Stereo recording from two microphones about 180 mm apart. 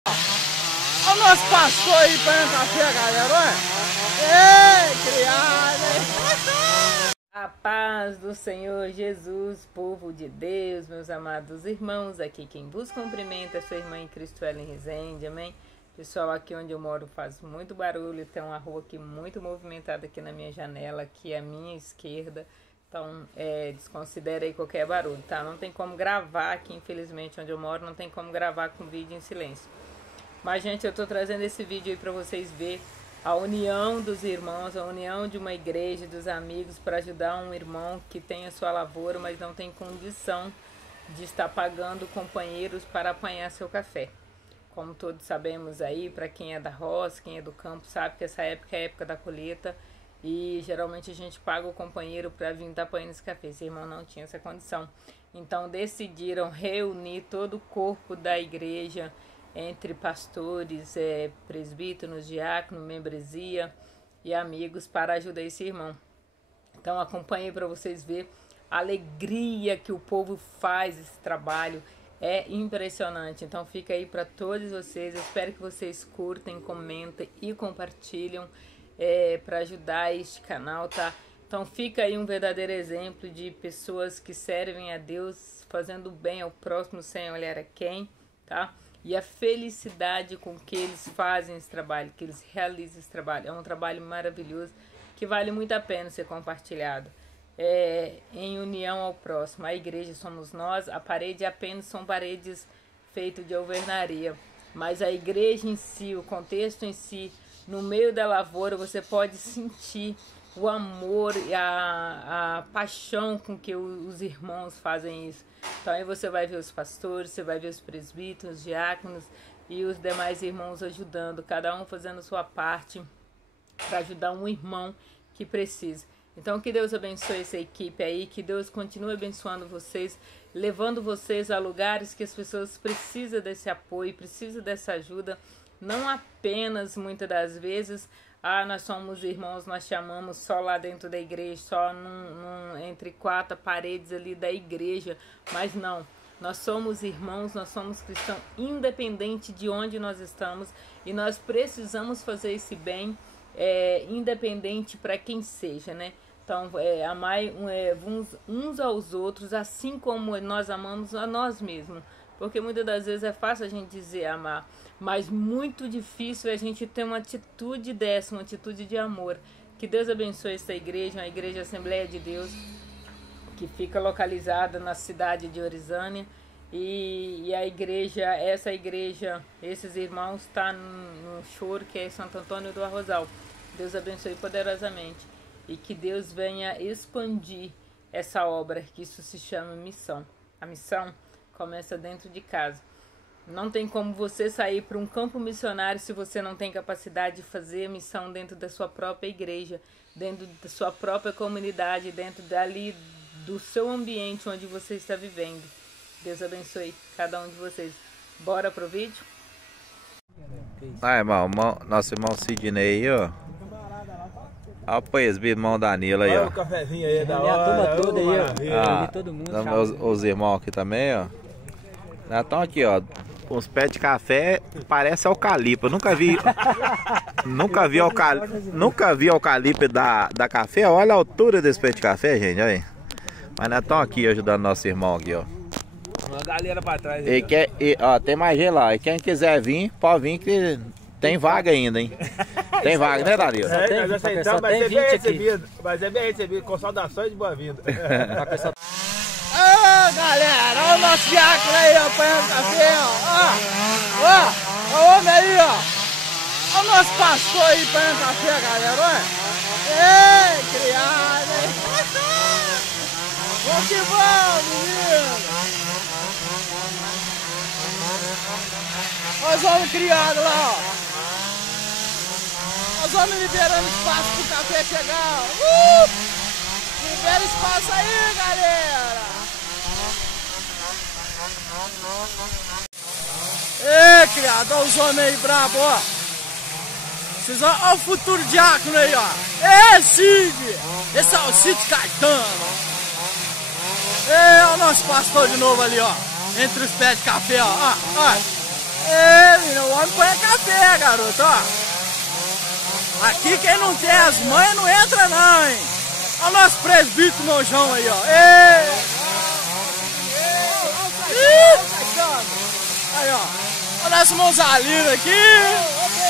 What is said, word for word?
O nosso passou aí pra um café, galera, olha. Ei, criada, hein? A paz do Senhor Jesus, povo de Deus, meus amados irmãos, aqui quem vos cumprimenta é sua irmã em Cristo, Ellen Rezende, amém? Pessoal, aqui onde eu moro faz muito barulho, tem uma rua aqui muito movimentada aqui na minha janela, aqui à minha esquerda, então é, desconsidere aí qualquer barulho, tá? Não tem como gravar aqui, infelizmente, onde eu moro, não tem como gravar com vídeo em silêncio. Mas, gente, eu tô trazendo esse vídeo aí pra vocês verem a união dos irmãos, a união de uma igreja, dos amigos, para ajudar um irmão que tem a sua lavoura, mas não tem condição de estar pagando companheiros para apanhar seu café. Como todos sabemos aí, para quem é da roça, quem é do campo, sabe que essa época é a época da colheita e geralmente a gente paga o companheiro para vir estar apanhando esse café. Esse irmão não tinha essa condição. Então decidiram reunir todo o corpo da igreja, entre pastores, é, presbíteros, diáconos, membresia e amigos para ajudar esse irmão. Então acompanhe para vocês verem a alegria que o povo faz esse trabalho, é impressionante. Então fica aí para todos vocês, eu espero que vocês curtem, comentem e compartilham é, para ajudar este canal, tá? Então fica aí um verdadeiro exemplo de pessoas que servem a Deus, fazendo bem ao próximo sem olhar a quem, tá? E a felicidade com que eles fazem esse trabalho, que eles realizam esse trabalho. É um trabalho maravilhoso que vale muito a pena ser compartilhado. É, em união ao próximo. A igreja somos nós, a parede apenas são paredes feitas de alvenaria. Mas a igreja em si, o contexto em si, no meio da lavoura, você pode sentir o amor e a, a paixão com que os irmãos fazem isso. Então aí você vai ver os pastores, você vai ver os presbíteros, os diáconos e os demais irmãos ajudando, cada um fazendo sua parte para ajudar um irmão que precisa. Então que Deus abençoe essa equipe aí, que Deus continue abençoando vocês, levando vocês a lugares que as pessoas precisam desse apoio, precisam dessa ajuda, não apenas muitas das vezes, ah, nós somos irmãos, nós chamamos só lá dentro da igreja, só num, num, entre quatro paredes ali da igreja, mas não, nós somos irmãos, nós somos cristãos, independente de onde nós estamos, e nós precisamos fazer esse bem, é, independente para quem seja, né? Então, é, amar é, uns, uns aos outros, assim como nós amamos a nós mesmos. Porque muitas das vezes é fácil a gente dizer amar, mas muito difícil é a gente ter uma atitude dessa, uma atitude de amor. Que Deus abençoe essa igreja, uma igreja Assembleia de Deus. que fica localizada na cidade de Orizânia. E, e a igreja, essa igreja, esses irmãos está no, no choro que é Santo Antônio do Arrozal. Deus abençoe poderosamente e que Deus venha expandir essa obra, que isso se chama missão. A missão começa dentro de casa. Não tem como você sair para um campo missionário se você não tem capacidade de fazer missão dentro da sua própria igreja, dentro da sua própria comunidade, dentro dali do seu ambiente onde você está vivendo. Deus abençoe cada um de vocês. Bora pro vídeo? Ah, irmão, nosso irmão Sidney aí, ó. Olha o presbítero, irmão Danilo aí, ó. Olha o cafezinho aí da hora. A turma toda aí, ó. Ah, todo mundo. Os, os irmãos aqui também, ó. Já estão aqui, ó. Com os pés de café, parece eucalipto. Eu nunca vi. nunca vi eucalipto. Nunca vi eucalipto da, da café. Olha a altura desse pé de café, gente. Olha aí. Mas nós estamos aqui ajudando nosso irmão aqui, ó. Uma galera pra trás aí, e quer, e, ó, tem mais gente lá. E quem quiser vir, pode vir que tem vaga ainda, hein? Tem vaga, né, Danilo? É, tem, nós aceitamos, vai ser bem recebido. Vai ser bem recebido, com saudações de boa-vinda. Ô, galera, olha o nosso diácono aí, ó, apanhando café, ó. Ó, ó, o homem aí, ó. Olha o nosso pastor aí apanhando café, galera, olha. Ei, criado, hein? Vamos que vamos, menino! Olha os homens criados lá, ó! Olha os homens liberando espaço pro café chegar, ó! Uh! Libera espaço aí, galera! Ei, criado, olha os homens aí brabo, ó! Vocês olham, olha o futuro diácono aí, ó! Ei, Cid! Esse é o Cid Caetano! É o nosso pastor de novo ali, ó. Entre os pés de café, ó. Ó, ó. É, menino, o homem põe café, garoto, ó. Aqui quem não tem as mães não entra não, hein. Olha o nosso presbítero Mojão aí, ó. É. Aí, ó. Olha o nosso Monzalino aqui.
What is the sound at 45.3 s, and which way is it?
Speech, 5° left (ahead or behind).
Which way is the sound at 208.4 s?
Centre (ahead or behind).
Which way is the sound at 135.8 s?
5° left (ahead or behind).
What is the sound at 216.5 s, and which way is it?
Speech, 25° left (ahead or behind).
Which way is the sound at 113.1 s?
5° left (ahead or behind).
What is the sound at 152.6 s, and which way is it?
Speech, 5° left (ahead or behind).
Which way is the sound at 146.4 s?
Centre (ahead or behind).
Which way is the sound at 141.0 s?
Centre (ahead or behind).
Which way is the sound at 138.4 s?
5° left (ahead or behind).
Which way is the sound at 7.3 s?
Centre (ahead or behind).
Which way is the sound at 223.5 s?
5° left (ahead or behind).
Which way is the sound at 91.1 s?
5° left (ahead or behind).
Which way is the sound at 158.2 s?
5° left (ahead or behind).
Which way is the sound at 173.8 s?
5° left (ahead or behind).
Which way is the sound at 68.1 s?
5° left (ahead or behind).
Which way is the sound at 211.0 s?
5° left (ahead or behind).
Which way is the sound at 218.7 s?
5° right (ahead or behind).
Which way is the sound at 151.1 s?
5° left (ahead or behind).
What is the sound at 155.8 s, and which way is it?
Speech, 5° left (ahead or behind).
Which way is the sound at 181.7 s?
Centre (ahead or behind).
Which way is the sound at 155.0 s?
5° left (ahead or behind).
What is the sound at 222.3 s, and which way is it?
Speech, 5° right (ahead or behind).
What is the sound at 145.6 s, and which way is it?
Speech, 10° left (ahead or behind).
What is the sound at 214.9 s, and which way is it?
Speech, centre (ahead or behind).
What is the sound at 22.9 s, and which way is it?
Speech, 5° left (ahead or behind).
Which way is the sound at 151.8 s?
5° left (ahead or behind).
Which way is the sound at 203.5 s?
5° left (ahead or behind).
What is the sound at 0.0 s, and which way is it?
Speech, 5° left (ahead or behind).